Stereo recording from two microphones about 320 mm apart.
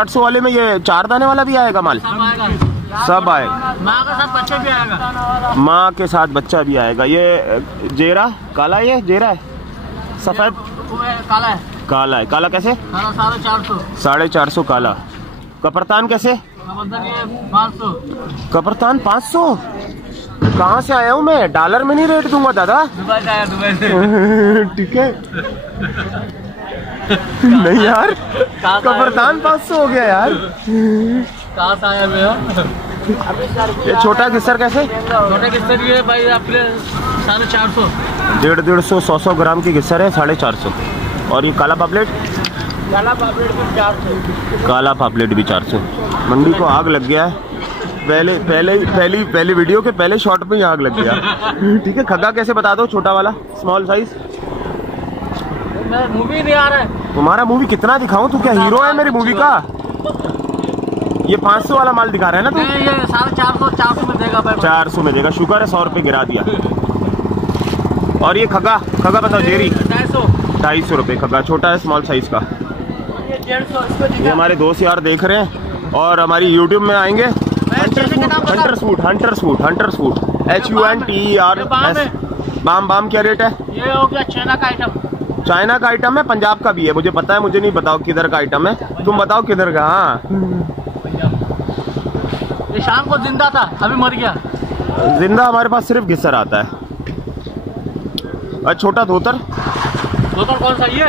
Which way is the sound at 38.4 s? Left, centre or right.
Centre.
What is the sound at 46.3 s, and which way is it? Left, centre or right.
Speech, centre.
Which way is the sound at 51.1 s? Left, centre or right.
Centre.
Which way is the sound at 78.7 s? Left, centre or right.
Centre.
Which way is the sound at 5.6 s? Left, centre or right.
Centre.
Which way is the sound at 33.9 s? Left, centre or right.
Centre.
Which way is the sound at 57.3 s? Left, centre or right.
Centre.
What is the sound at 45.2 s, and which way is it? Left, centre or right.
Speech, right.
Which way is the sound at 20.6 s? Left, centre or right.
Centre.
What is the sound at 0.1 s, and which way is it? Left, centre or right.
Speech, centre.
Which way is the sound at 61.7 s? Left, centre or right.
Centre.